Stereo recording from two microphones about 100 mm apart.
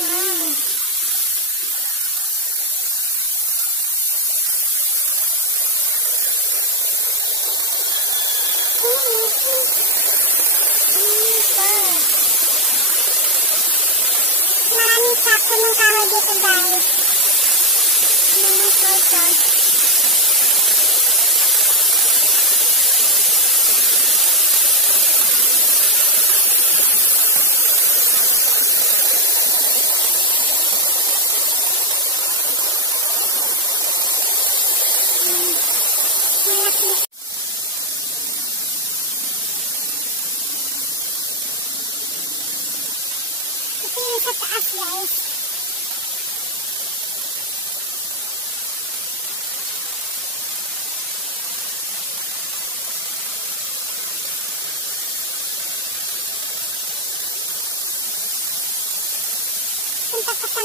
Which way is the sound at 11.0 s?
Centre (ahead or behind).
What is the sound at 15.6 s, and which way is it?
Speech, 20° right (ahead or behind).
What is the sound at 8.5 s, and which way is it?
Hiss, 35° right (ahead or behind).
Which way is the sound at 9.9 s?
20° left (ahead or behind).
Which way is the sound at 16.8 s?
Centre (ahead or behind).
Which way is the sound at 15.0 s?
15° right (ahead or behind).